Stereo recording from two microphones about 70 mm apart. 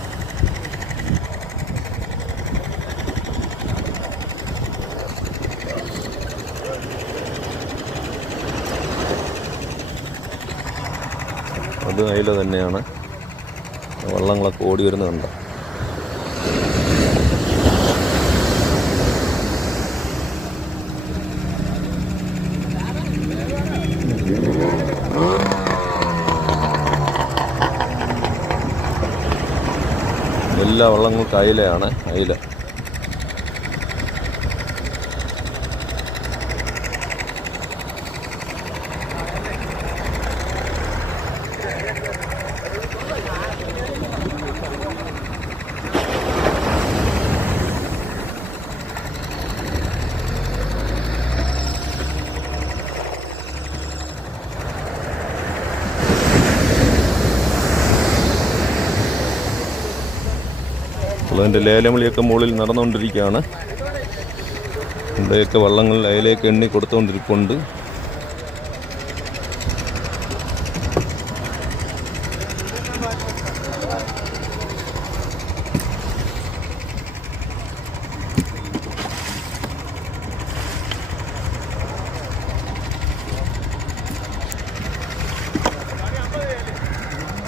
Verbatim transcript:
അത് അയില തന്നെയാണ്. വള്ളങ്ങളൊക്കെ ഓടി വരുന്നുണ്ട്. എല്ലാ വള്ളങ്ങൾക്കും അയിലയാണ്. അയില അതിൻ്റെ ലേലവിളിയൊക്കെ മുകളിൽ നടന്നുകൊണ്ടിരിക്കുകയാണ്. ഇവിടെയൊക്കെ വള്ളങ്ങളിൽ അയിലേക്ക് എണ്ണി കൊടുത്തുകൊണ്ടിരിപ്പുണ്ട്.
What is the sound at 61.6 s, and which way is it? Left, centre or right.
Speech, left.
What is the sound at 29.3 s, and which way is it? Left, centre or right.
Vehicle, right.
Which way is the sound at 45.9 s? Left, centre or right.
Centre.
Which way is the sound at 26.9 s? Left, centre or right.
Centre.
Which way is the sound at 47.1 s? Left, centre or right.
Right.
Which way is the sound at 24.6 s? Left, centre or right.
Left.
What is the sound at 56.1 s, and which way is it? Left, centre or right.
Waves, centre.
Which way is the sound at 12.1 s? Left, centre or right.
Left.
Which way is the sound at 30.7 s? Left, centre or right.
Left.